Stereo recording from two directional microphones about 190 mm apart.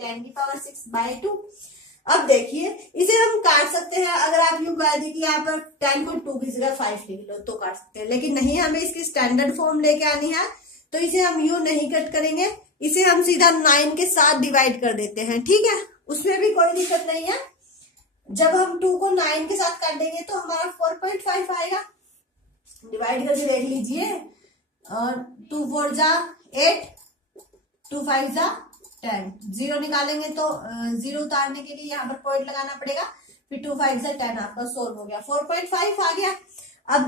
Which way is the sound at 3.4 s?
20° left (ahead or behind).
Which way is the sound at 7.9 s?
55° left (ahead or behind).